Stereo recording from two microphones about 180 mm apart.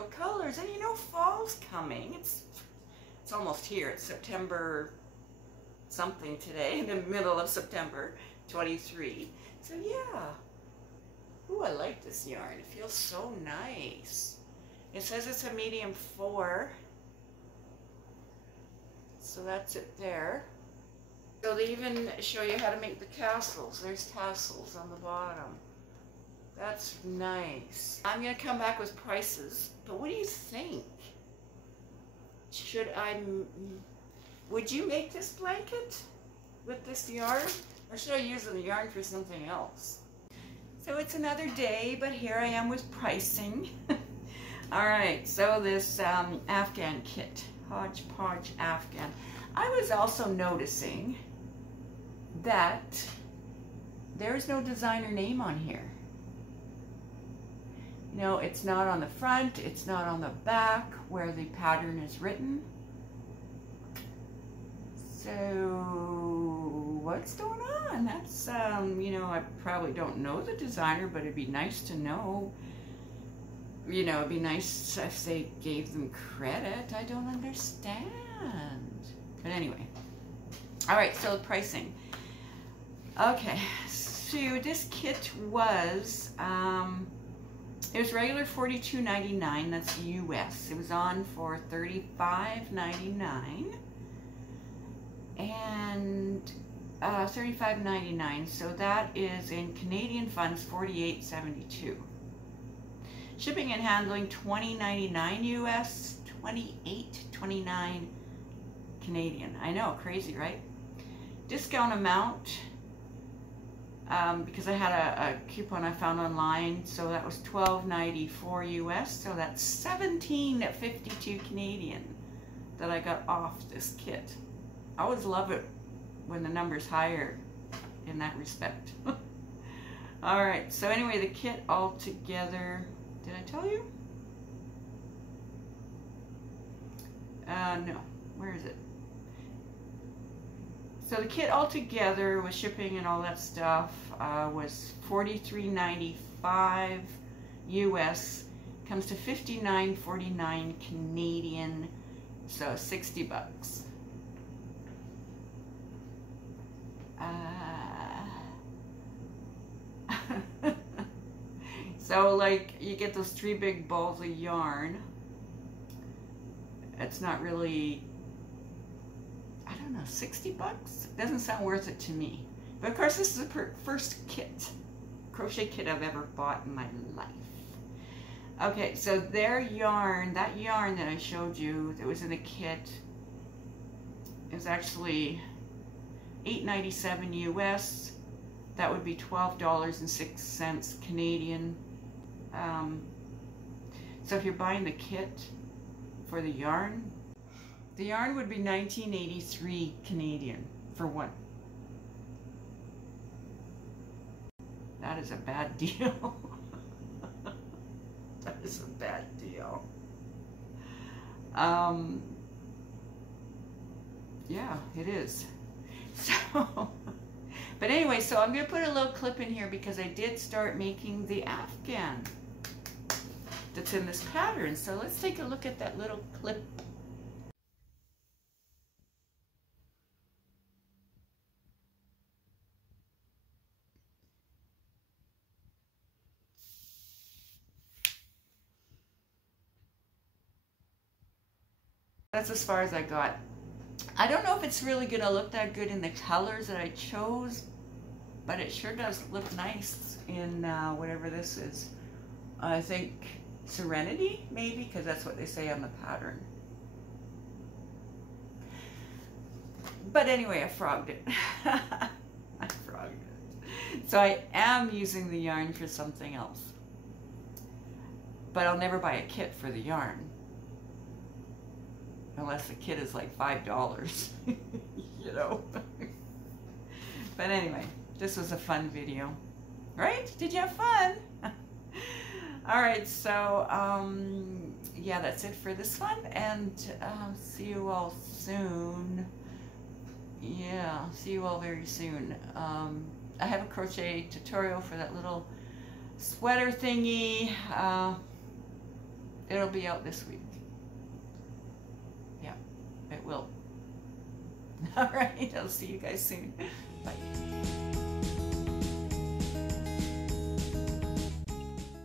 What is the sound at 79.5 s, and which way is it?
A woman's voice, 5° left (ahead or behind).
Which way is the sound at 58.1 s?
10° left (ahead or behind).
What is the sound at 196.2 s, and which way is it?
Speech, centre (ahead or behind).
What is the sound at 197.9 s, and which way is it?
Speech, centre (ahead or behind).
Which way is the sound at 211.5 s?
5° left (ahead or behind).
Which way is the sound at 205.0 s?
5° left (ahead or behind).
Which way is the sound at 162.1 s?
5° left (ahead or behind).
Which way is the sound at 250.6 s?
10° left (ahead or behind).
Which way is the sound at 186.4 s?
5° left (ahead or behind).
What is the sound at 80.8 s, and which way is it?
A woman's voice, centre (ahead or behind).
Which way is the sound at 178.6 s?
5° left (ahead or behind).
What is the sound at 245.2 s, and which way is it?
Speech, centre (ahead or behind).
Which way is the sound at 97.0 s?
5° left (ahead or behind).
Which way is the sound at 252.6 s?
5° left (ahead or behind).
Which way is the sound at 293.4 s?
Centre (ahead or behind).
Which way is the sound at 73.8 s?
Centre (ahead or behind).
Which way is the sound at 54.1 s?
10° left (ahead or behind).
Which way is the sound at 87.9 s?
5° left (ahead or behind).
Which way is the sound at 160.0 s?
5° left (ahead or behind).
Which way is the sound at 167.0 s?
5° left (ahead or behind).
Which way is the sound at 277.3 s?
5° left (ahead or behind).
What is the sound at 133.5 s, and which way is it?
A woman's voice, centre (ahead or behind).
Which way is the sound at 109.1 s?
5° left (ahead or behind).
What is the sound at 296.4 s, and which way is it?
A woman's voice, centre (ahead or behind).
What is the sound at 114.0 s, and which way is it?
A woman's voice, 5° left (ahead or behind).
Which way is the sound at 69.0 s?
Centre (ahead or behind).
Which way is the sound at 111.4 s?
5° left (ahead or behind).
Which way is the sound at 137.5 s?
Centre (ahead or behind).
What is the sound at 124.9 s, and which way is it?
A woman's voice, centre (ahead or behind).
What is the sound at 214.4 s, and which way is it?
A woman's voice, 5° left (ahead or behind).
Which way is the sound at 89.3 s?
5° left (ahead or behind).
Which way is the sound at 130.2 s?
5° left (ahead or behind).